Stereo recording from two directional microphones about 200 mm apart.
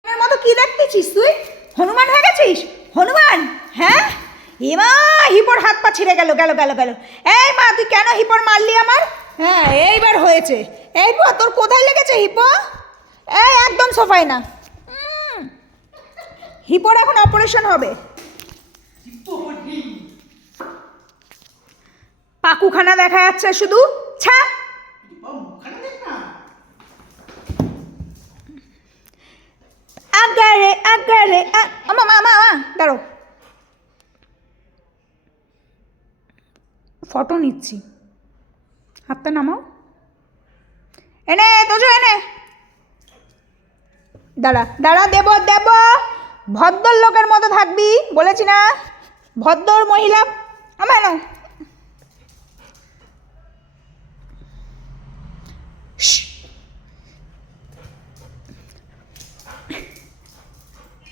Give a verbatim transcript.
মতো কি দেখতেছিস তুই? হনুমান হয়ে গেছিস? হনুমান? হ্যাঁ এ মা, হিপোর হাত পা ছিঁড়ে গেল গেল গেল গেল এই মা, তুই কেন হিপোর মারলি আমার? হ্যাঁ এইবার হয়েছে। এই পা, তোর কোথায় লেগেছে হিপো? এই একদম সোফায় না, হিপোর এখন অপারেশন হবে। পাকুখানা দেখা যাচ্ছে শুধু। ছা, আগারে আগারে আমা মামা দাঁড়ো, ফটো নিচ্ছি। হাতটা নামাও, এনে তোজো এনে, দাঁড়া দাঁড়া, দেব দেব, ভদ্রলোকের মতো থাকবি বলেছি না, ভদ্র মহিলা। আমার না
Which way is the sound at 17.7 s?
15° left (ahead or behind).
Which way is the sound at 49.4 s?
20° right (ahead or behind).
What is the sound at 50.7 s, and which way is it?
A woman's voice, 15° right (ahead or behind).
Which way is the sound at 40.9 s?
15° right (ahead or behind).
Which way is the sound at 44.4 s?
10° right (ahead or behind).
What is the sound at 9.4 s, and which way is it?
A woman's voice, 25° right (ahead or behind).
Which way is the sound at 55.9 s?
20° right (ahead or behind).